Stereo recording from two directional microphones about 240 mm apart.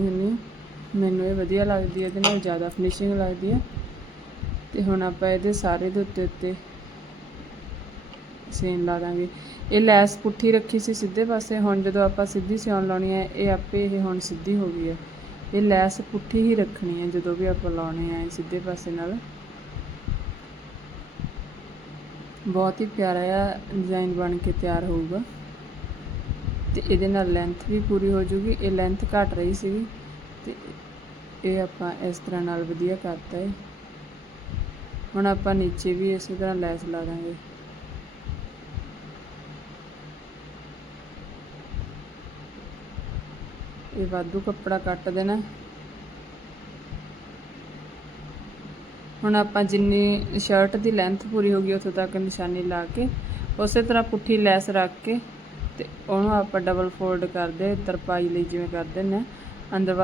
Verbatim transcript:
ਹੁੰਦੀ, ਮੈਨੂੰ ਇਹ ਵਧੀਆ ਲੱਗਦੀ ਹੈ, ਇਹਦੇ ਨਾਲ ਜ਼ਿਆਦਾ ਫਿਨਿਸ਼ਿੰਗ ਲੱਗਦੀ ਹੈ। ਤੇ ਹੁਣ ਆਪਾਂ ਇਹਦੇ ਸਾਰੇ ਦੇ ਉੱਤੇ ਉੱਤੇ ਸੀਨ ਲਾ ਦਾਂਗੇ। ਇਹ ਲੈਸ ਪੁੱਠੀ ਰੱਖੀ ਸੀ ਸਿੱਧੇ ਪਾਸੇ, ਹੁਣ ਜਦੋਂ ਆਪਾਂ ਸਿੱਧੀ ਸਿਉਣ ਲਾਉਣੀ ਹੈ ਇਹ ਆਪੇ ਇਹ ਹੁਣ ਸਿੱਧੀ ਹੋ ਗਈ ਹੈ। ਇਹ ਲੈਸ ਪੁੱਠੀ ਹੀ ਰੱਖਣੀ ਹੈ ਜਦੋਂ ਵੀ ਆਪਾਂ ਲਾਉਣੇ ਆ ਸਿੱਧੇ ਪਾਸੇ ਨਾਲ। ਬਹੁਤ ਹੀ ਪਿਆਰਾ ਜਿਹਾ ਡਿਜ਼ਾਈਨ ਬਣ ਕੇ ਤਿਆਰ ਹੋਊਗਾ ਤੇ ਇਹਦੇ ਨਾਲ ਲੈਂਥ ਵੀ ਪੂਰੀ ਹੋ ਜੂਗੀ। ਇਹ ਲੈਂਥ ਘੱਟ ਰਹੀ ਸੀਗੀ ਤੇ ਇਹ ਆਪਾਂ ਇਸ ਤਰ੍ਹਾਂ ਨਾਲ ਵਧੀਆ ਕਰਤਾ ਹੈ। ਹੁਣ ਆਪਾਂ ਨੀਚੇ ਵੀ ਇਸੇ ਤਰ੍ਹਾਂ ਲੈਸ ਲਾ ਦਾਂਗੇ। ਇਹ ਵਾਧੂ ਕੱਪੜਾ ਕੱਟ ਦੇਣਾ। ਹੁਣ ਆਪਾਂ ਜਿੰਨੀ ਸ਼ਰਟ ਦੀ ਲੈਂਥ ਪੂਰੀ ਹੋ ਗਈ ਉੱਥੋਂ ਤੱਕ ਨਿਸ਼ਾਨੀ ਲਾ ਕੇ ਉਸੇ ਤਰ੍ਹਾਂ ਪੁੱਠੀ ਲੈਸ ਰੱਖ ਕੇ ਤੇ ਉਹਨੂੰ ਆਪਾਂ ਡਬਲ ਫੋਲਡ ਕਰਦੇ ਤਰਪਾਈ ਲਈ ਜਿਵੇਂ ਕਰਦੇ ਨੇ ਅੰਦਰ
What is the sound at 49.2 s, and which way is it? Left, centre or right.
A woman's voice, centre.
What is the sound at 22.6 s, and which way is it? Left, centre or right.
Speech, centre.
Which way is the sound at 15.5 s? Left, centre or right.
Centre.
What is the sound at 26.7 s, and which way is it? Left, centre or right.
Speech, centre.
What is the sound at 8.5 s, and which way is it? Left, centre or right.
A woman's voice, centre.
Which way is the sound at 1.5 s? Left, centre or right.
Centre.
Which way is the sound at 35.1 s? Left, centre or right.
Centre.